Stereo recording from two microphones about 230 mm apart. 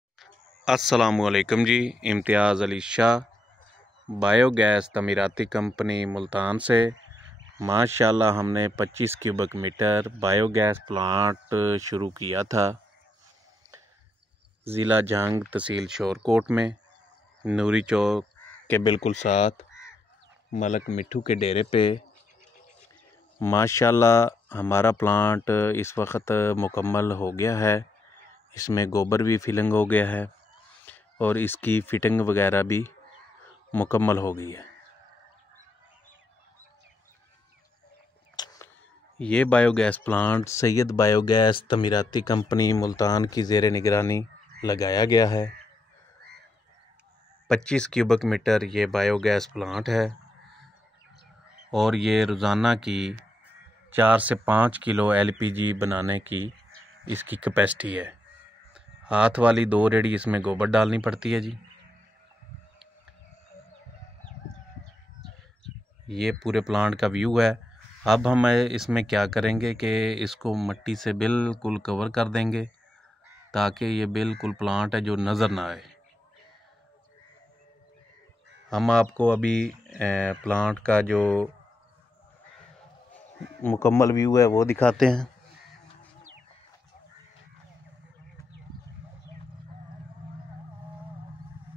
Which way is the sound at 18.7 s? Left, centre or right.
Centre.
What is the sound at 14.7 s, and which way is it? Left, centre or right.
Speech, centre.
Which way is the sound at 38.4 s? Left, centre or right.
Centre.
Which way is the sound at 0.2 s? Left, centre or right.
Centre.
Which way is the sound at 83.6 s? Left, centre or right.
Centre.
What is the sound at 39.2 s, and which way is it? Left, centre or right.
Speech, centre.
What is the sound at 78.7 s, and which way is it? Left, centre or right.
Speech, centre.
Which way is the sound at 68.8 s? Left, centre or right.
Centre.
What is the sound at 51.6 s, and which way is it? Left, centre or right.
Speech, centre.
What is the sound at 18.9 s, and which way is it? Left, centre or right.
Speech, left.